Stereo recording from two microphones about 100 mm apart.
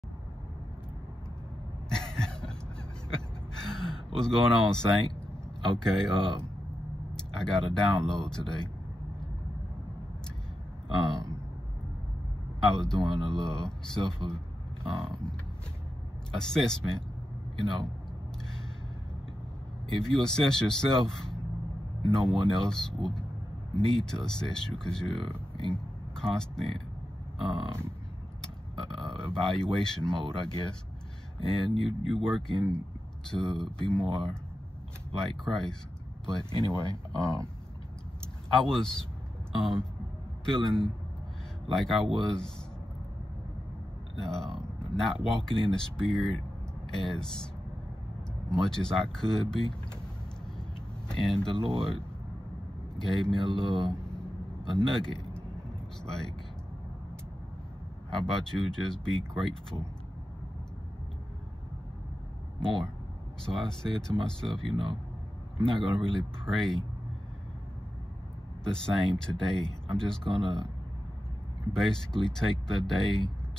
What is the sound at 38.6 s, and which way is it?
Speech, 5° left (ahead or behind).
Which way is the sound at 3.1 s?
5° left (ahead or behind).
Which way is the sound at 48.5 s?
5° left (ahead or behind).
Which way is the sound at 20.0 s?
5° left (ahead or behind).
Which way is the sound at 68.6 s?
5° left (ahead or behind).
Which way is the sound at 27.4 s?
55° right (ahead or behind).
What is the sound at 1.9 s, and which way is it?
Cough, 5° left (ahead or behind).